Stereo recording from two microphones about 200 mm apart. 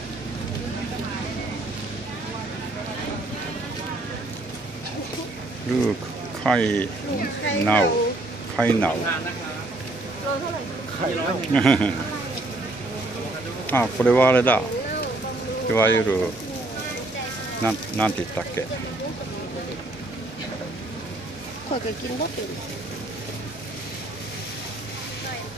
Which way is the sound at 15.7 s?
10° left (ahead or behind).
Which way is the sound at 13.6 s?
5° left (ahead or behind).